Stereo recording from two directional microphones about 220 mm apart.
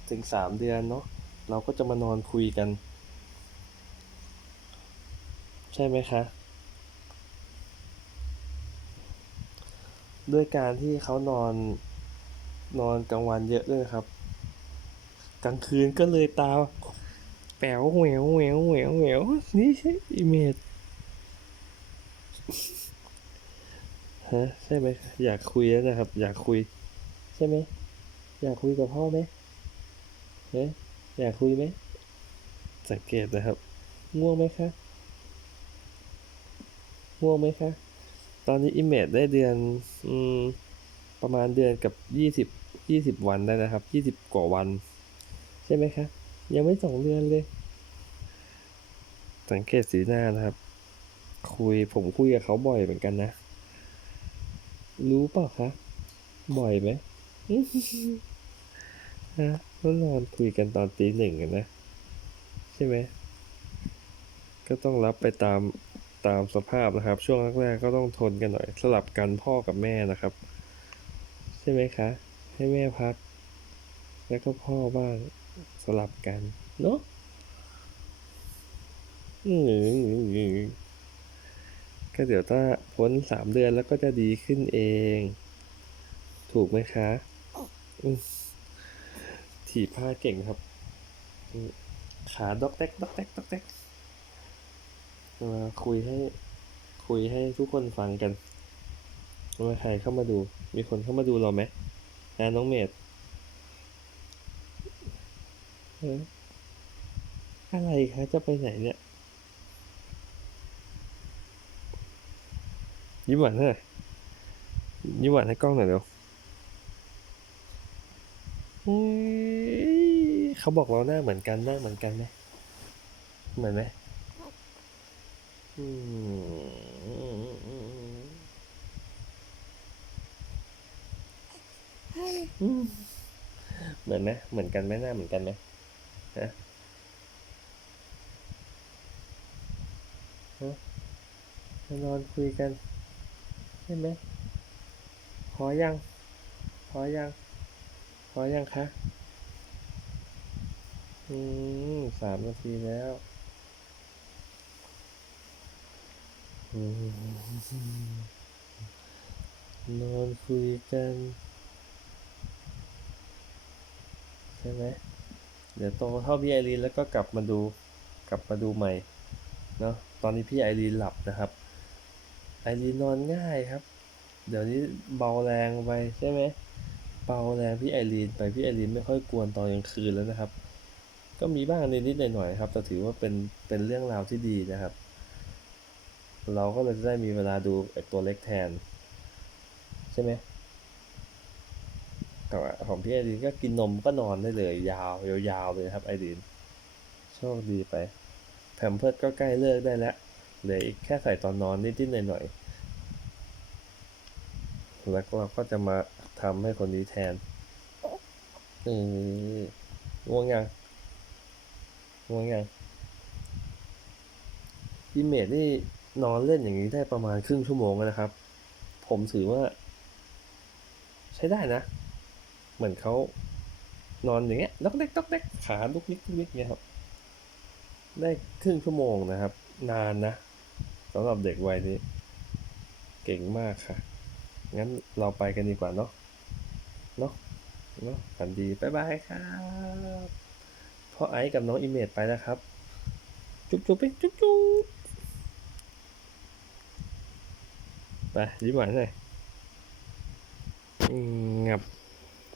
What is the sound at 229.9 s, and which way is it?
Speech, 20° right (ahead or behind).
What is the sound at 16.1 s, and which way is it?
Speech, 30° right (ahead or behind).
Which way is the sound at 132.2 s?
5° right (ahead or behind).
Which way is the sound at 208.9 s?
20° right (ahead or behind).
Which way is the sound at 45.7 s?
30° right (ahead or behind).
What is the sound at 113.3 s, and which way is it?
Speech, 35° right (ahead or behind).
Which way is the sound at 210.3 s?
15° right (ahead or behind).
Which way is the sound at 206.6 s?
20° right (ahead or behind).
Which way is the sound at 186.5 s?
15° right (ahead or behind).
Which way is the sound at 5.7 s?
25° right (ahead or behind).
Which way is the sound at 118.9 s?
45° right (ahead or behind).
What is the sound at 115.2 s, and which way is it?
Speech, 40° right (ahead or behind).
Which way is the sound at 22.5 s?
40° right (ahead or behind).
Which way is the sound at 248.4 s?
40° right (ahead or behind).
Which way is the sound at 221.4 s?
20° right (ahead or behind).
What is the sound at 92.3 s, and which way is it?
Speech, 25° right (ahead or behind).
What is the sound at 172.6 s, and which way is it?
Speech, 20° right (ahead or behind).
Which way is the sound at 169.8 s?
15° right (ahead or behind).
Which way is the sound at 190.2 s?
15° right (ahead or behind).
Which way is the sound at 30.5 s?
25° right (ahead or behind).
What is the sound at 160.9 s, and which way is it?
Speech, 25° right (ahead or behind).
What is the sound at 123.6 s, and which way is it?
Speech, 15° right (ahead or behind).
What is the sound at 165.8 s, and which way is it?
Speech, 15° right (ahead or behind).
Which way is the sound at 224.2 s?
20° right (ahead or behind).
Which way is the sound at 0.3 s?
15° right (ahead or behind).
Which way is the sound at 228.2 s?
15° right (ahead or behind).